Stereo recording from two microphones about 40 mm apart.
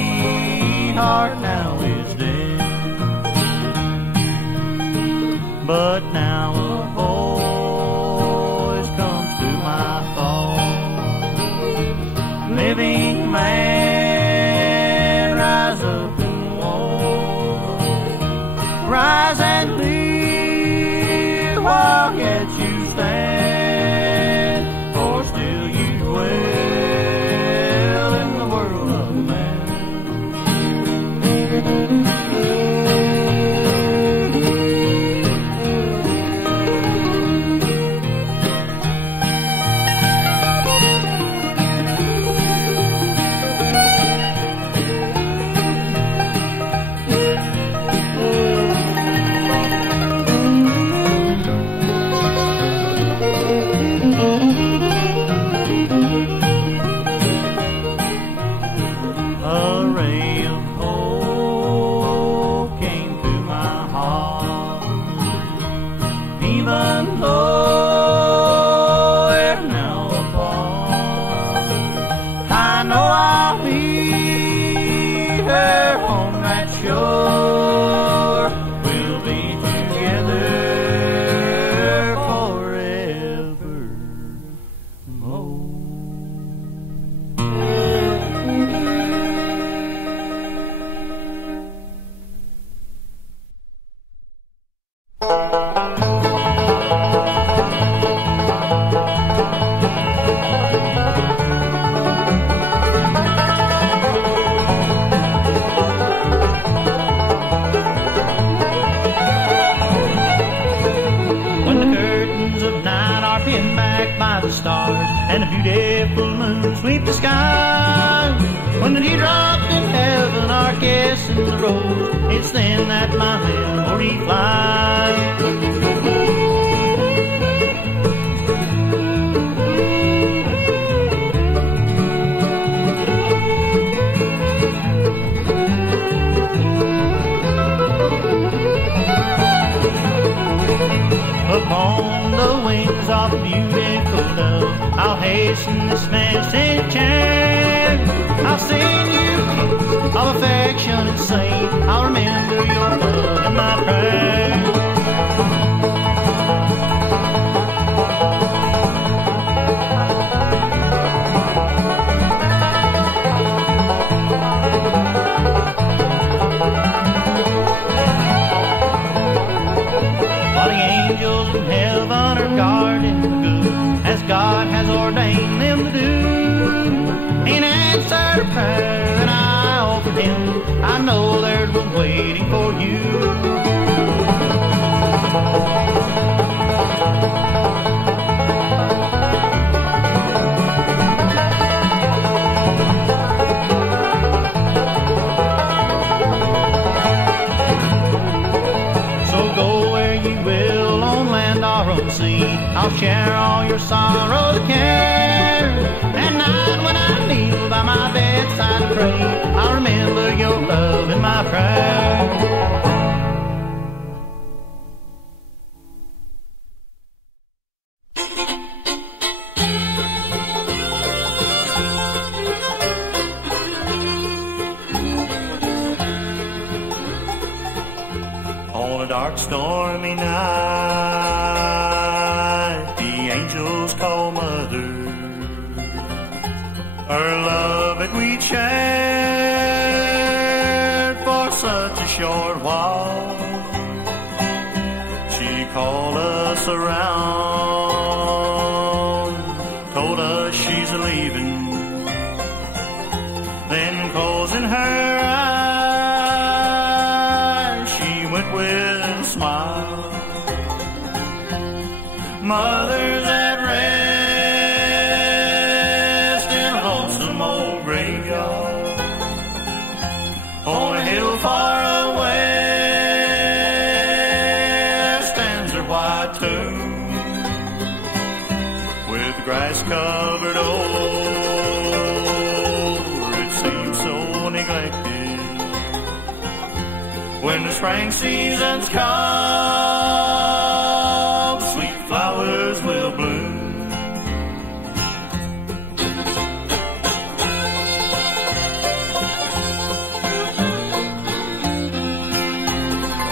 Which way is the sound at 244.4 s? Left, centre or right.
Right.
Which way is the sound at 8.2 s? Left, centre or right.
Right.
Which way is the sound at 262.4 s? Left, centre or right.
Right.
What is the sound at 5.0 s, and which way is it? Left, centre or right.
Music, right.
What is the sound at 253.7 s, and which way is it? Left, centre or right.
Music, right.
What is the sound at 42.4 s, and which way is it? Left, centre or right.
Music, right.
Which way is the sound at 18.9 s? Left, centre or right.
Right.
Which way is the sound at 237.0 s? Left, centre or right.
Right.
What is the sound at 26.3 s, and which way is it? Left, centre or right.
Music, right.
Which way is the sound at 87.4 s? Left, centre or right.
Right.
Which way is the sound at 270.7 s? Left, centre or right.
Right.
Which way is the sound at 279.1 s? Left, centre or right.
Right.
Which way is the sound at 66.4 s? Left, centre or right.
Right.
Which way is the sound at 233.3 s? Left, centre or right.
Right.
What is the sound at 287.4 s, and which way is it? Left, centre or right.
Music, right.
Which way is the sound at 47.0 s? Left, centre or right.
Right.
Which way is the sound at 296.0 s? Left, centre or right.
Right.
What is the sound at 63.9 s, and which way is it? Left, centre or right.
Music, right.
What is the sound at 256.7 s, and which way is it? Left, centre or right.
Music, right.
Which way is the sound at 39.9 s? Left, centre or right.
Right.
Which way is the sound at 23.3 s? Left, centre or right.
Right.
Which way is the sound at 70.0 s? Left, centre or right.
Right.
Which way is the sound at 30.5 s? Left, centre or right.
Right.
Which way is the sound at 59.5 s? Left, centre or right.
Right.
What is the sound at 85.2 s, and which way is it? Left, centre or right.
Music, right.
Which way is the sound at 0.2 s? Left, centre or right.
Right.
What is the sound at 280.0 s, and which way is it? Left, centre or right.
Music, right.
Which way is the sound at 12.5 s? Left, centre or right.
Right.